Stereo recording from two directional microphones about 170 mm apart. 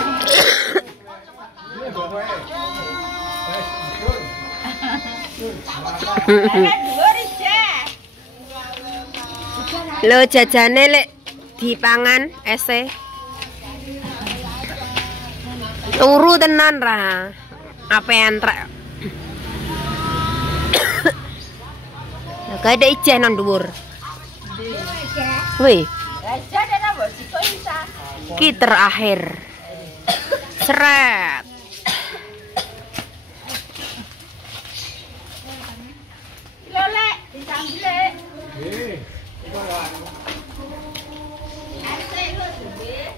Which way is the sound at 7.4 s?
45° right (ahead or behind).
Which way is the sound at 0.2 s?
20° right (ahead or behind).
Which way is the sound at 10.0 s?
Centre (ahead or behind).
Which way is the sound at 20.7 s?
5° right (ahead or behind).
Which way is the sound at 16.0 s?
20° right (ahead or behind).